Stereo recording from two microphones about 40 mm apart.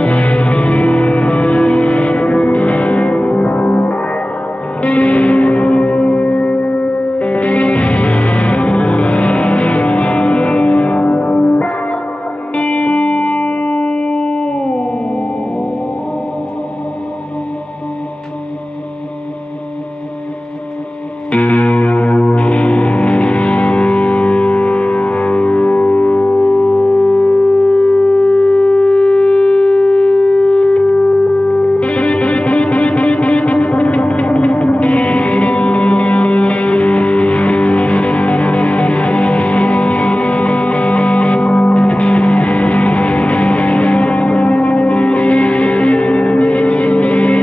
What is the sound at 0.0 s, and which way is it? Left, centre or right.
Music, left.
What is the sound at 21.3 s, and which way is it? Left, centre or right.
Music, left.